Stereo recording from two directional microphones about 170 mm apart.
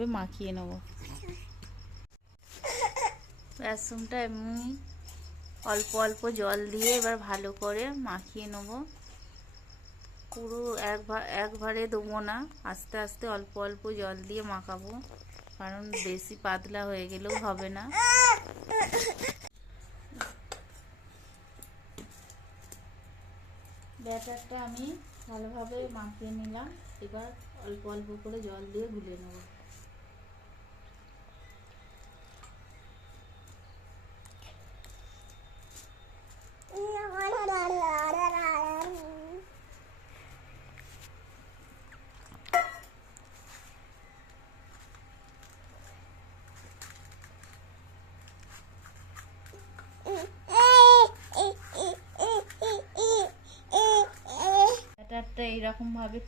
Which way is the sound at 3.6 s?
5° right (ahead or behind).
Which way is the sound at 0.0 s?
Centre (ahead or behind).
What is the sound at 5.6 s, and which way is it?
Speech, 5° left (ahead or behind).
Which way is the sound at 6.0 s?
10° right (ahead or behind).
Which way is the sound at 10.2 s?
10° right (ahead or behind).